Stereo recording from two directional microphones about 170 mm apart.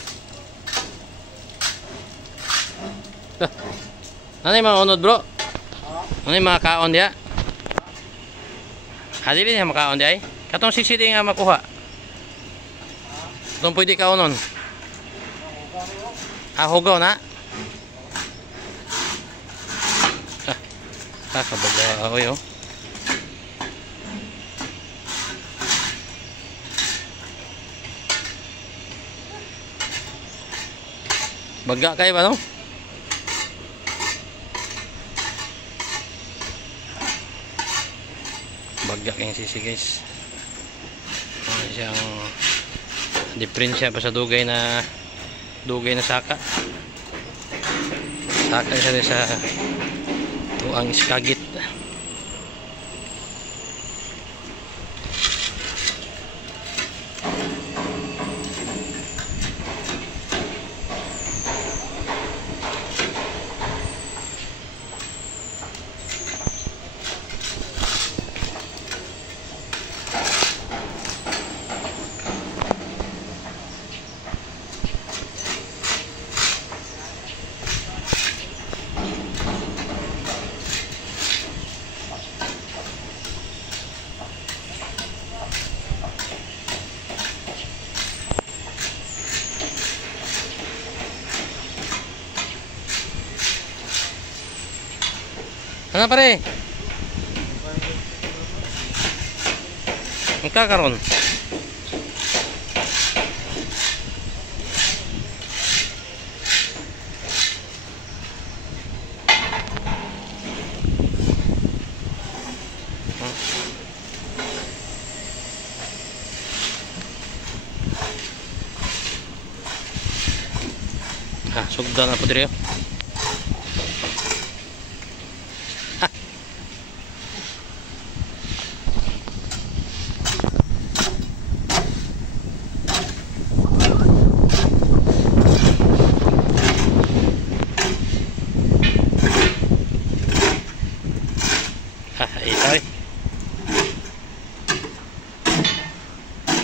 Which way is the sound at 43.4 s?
5° right (ahead or behind).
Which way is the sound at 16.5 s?
20° left (ahead or behind).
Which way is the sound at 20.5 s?
20° left (ahead or behind).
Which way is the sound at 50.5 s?
15° left (ahead or behind).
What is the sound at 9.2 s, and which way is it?
Speech, 10° left (ahead or behind).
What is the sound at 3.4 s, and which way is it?
Speech, 5° left (ahead or behind).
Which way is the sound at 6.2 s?
5° left (ahead or behind).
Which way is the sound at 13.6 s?
20° left (ahead or behind).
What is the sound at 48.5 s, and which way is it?
Speech, 15° left (ahead or behind).